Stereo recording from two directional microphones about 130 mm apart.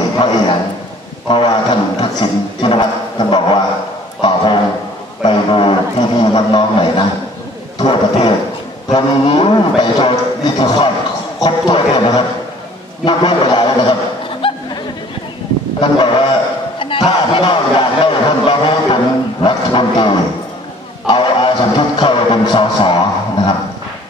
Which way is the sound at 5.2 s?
40° left (ahead or behind).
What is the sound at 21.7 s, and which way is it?
Music, 35° left (ahead or behind).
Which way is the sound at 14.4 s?
40° left (ahead or behind).